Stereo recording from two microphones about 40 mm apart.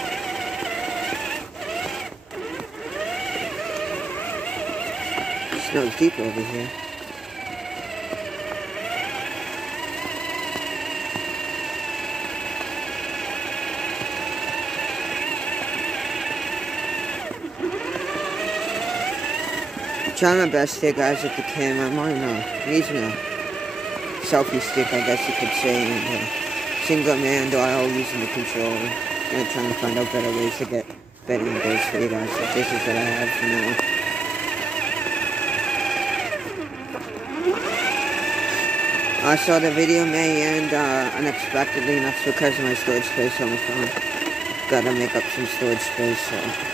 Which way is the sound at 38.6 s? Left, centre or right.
Left.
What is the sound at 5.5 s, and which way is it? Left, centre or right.
Speech, centre.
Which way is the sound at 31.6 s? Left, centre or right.
Centre.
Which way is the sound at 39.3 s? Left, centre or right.
Centre.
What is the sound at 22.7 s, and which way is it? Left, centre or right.
Speech, right.